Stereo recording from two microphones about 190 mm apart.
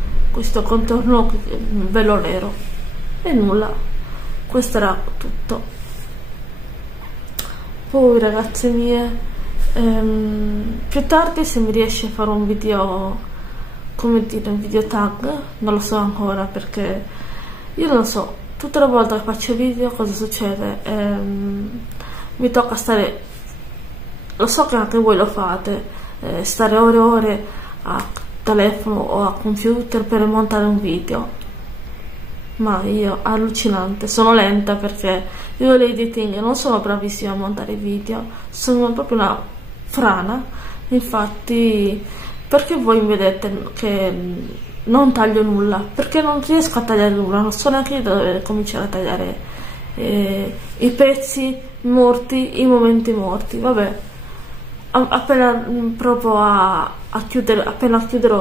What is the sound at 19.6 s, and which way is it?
A woman's voice, 10° right (ahead or behind).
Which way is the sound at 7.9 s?
15° right (ahead or behind).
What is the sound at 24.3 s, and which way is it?
A woman's voice, 15° right (ahead or behind).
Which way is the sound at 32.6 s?
15° right (ahead or behind).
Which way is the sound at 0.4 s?
10° right (ahead or behind).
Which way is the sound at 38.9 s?
10° right (ahead or behind).